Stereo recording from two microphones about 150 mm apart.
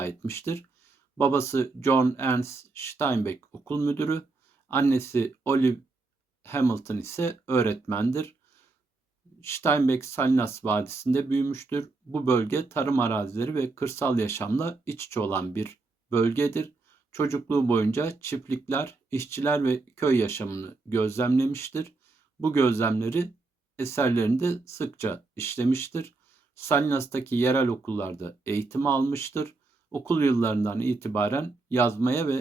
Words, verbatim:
etmiştir. Babası John Ernst Steinbeck okul müdürü, annesi Olive Hamilton ise öğretmendir. Steinbeck Salinas Vadisi'nde büyümüştür. Bu bölge tarım arazileri ve kırsal yaşamla iç içe olan bir bölgedir. Çocukluğu boyunca çiftlikler, işçiler ve köy yaşamını gözlemlemiştir. Bu gözlemleri eserlerinde sıkça işlemiştir. Salinas'taki yerel okullarda eğitim almıştır. Okul yıllarından itibaren yazmaya ve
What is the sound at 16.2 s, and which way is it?
Speech, 15° left (ahead or behind).